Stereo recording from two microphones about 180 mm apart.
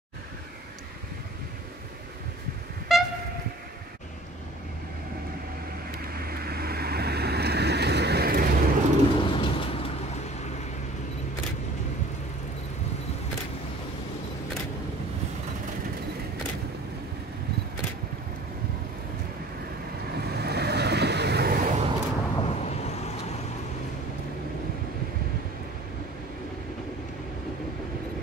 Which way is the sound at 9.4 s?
30° left (ahead or behind).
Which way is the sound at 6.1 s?
60° right (ahead or behind).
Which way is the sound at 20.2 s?
65° right (ahead or behind).